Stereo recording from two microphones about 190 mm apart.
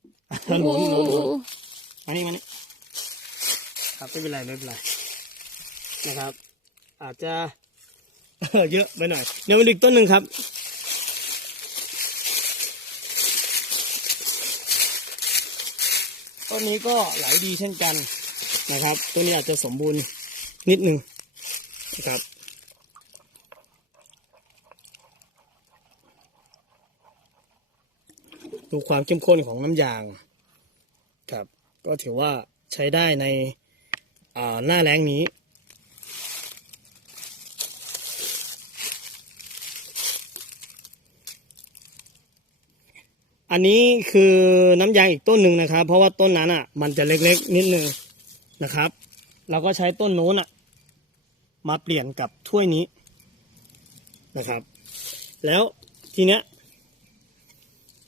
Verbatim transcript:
หมุนหมุนอันนี้มันครับไม่เป็นไรไม่เป็นไรนะครับอาจจะเออเยอะไปหน่อยเดี๋ยวมาดูอีกต้นหนึ่งครับต้นนี้ก็ไหลดีเช่นกันนะครับต้นนี้อาจจะสมบูรณ์นิดนึงนะครับดูความเข้มข้นของน้ำยางครับก็ถือว่าใช้ได้ในหน้าแล้งนี้อันนี้คือน้ำยางอีกต้นหนึ่งนะครับเพราะว่าต้นนั้นอ่ะมันจะเล็กๆนิดนึงนะครับเราก็ใช้ต้นโน้นอ่ะมาเปลี่ยนกับถ้วยนี้นะครับแล้วทีเนี้ย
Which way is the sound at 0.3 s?
35° right (ahead or behind).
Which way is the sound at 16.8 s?
60° left (ahead or behind).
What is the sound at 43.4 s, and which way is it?
Speech, 45° right (ahead or behind).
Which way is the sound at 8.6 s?
55° right (ahead or behind).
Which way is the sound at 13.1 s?
65° left (ahead or behind).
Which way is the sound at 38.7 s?
50° left (ahead or behind).